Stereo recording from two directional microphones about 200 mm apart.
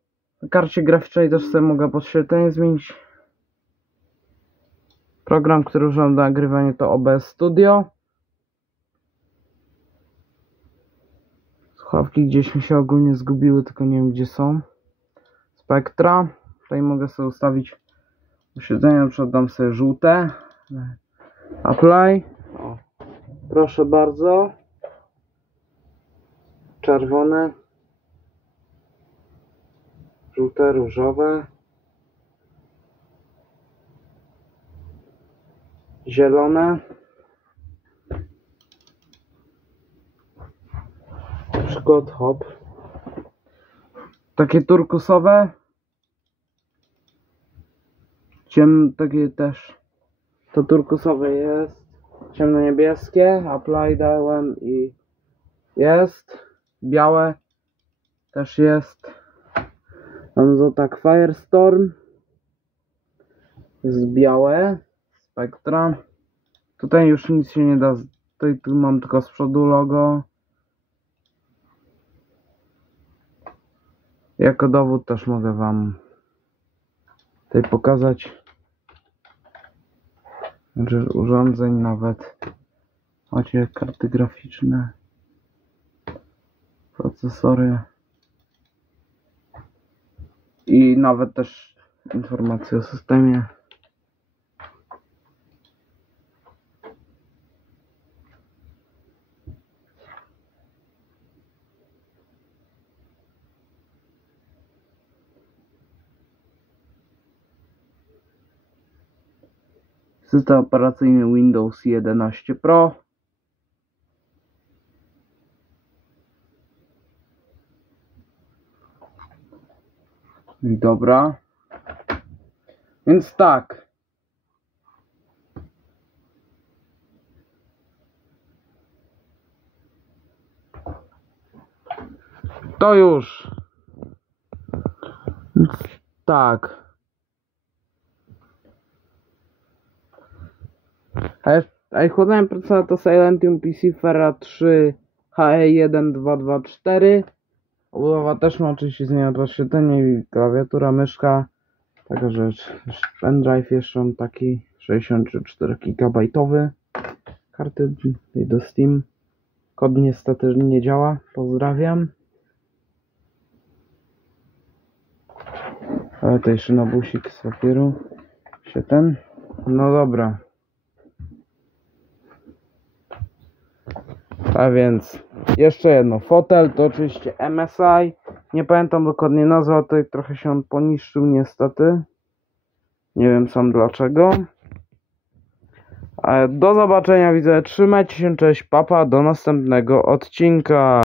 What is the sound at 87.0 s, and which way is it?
Speech, 15° right (ahead or behind).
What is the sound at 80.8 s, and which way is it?
Speech, 15° right (ahead or behind).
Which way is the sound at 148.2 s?
30° right (ahead or behind).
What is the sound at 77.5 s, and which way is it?
Speech, 20° right (ahead or behind).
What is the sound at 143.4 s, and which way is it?
Speech, 5° right (ahead or behind).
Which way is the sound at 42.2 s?
25° right (ahead or behind).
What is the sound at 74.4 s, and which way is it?
Speech, 10° right (ahead or behind).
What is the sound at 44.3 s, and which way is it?
Speech, 10° right (ahead or behind).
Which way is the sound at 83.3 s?
15° right (ahead or behind).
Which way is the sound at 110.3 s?
15° right (ahead or behind).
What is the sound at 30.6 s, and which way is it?
Speech, 10° right (ahead or behind).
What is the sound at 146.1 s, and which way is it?
Speech, 10° left (ahead or behind).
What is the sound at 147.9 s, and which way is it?
Speech, 5° right (ahead or behind).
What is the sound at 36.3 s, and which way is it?
Speech, 10° right (ahead or behind).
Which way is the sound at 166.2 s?
5° left (ahead or behind).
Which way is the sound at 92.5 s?
5° right (ahead or behind).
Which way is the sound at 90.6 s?
15° right (ahead or behind).